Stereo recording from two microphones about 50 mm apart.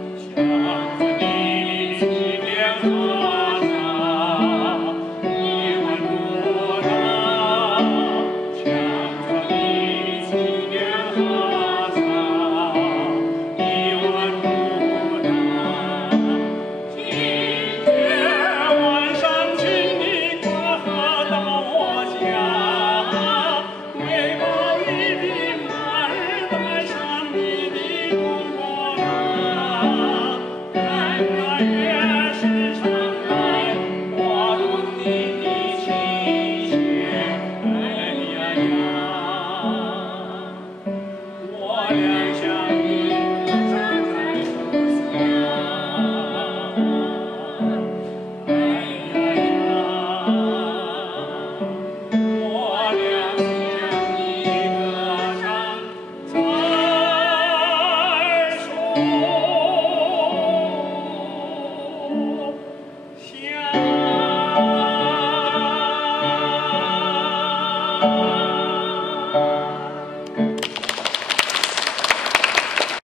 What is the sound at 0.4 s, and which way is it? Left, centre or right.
Music, centre.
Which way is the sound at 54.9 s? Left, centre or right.
Centre.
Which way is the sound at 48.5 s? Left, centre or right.
Centre.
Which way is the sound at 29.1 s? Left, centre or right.
Left.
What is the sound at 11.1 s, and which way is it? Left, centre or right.
Music, centre.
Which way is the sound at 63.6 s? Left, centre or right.
Left.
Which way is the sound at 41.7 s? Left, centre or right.
Left.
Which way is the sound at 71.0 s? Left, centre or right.
Centre.